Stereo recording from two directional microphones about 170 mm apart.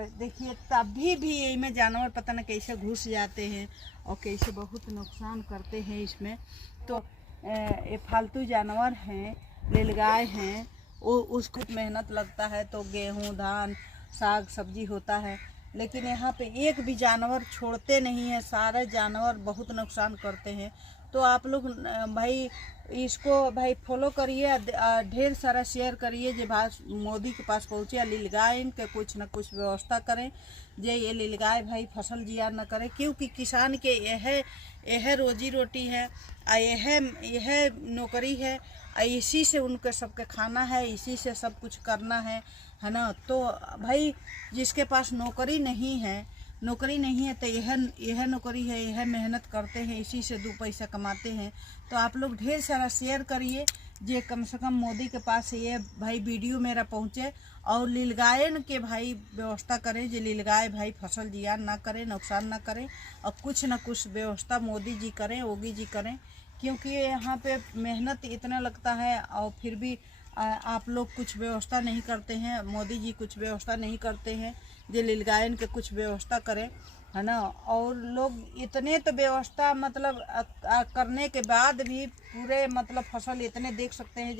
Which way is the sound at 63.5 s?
25° right (ahead or behind).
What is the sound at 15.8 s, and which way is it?
A woman's voice, 30° right (ahead or behind).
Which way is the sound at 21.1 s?
35° right (ahead or behind).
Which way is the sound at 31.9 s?
30° right (ahead or behind).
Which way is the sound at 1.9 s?
50° right (ahead or behind).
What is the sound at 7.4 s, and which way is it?
Speech, 10° right (ahead or behind).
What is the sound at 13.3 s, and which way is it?
Speech, 20° right (ahead or behind).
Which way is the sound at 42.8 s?
25° right (ahead or behind).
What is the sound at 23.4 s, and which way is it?
Speech, 30° right (ahead or behind).